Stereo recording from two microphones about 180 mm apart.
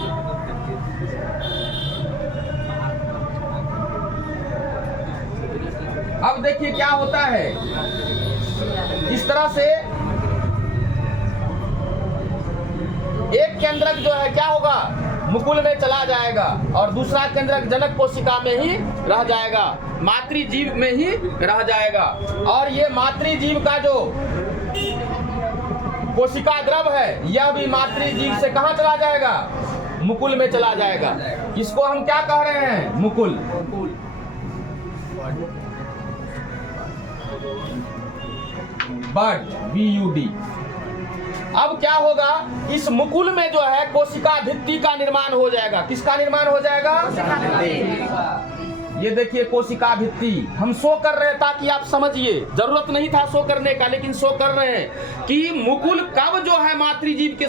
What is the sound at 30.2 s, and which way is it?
A man's voice, 30° right (ahead or behind).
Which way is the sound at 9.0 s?
15° right (ahead or behind).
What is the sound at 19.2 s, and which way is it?
A man's voice, 35° right (ahead or behind).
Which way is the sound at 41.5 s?
25° right (ahead or behind).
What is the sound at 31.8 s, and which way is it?
Speech, 20° right (ahead or behind).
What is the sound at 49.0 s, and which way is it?
A man's voice, 15° right (ahead or behind).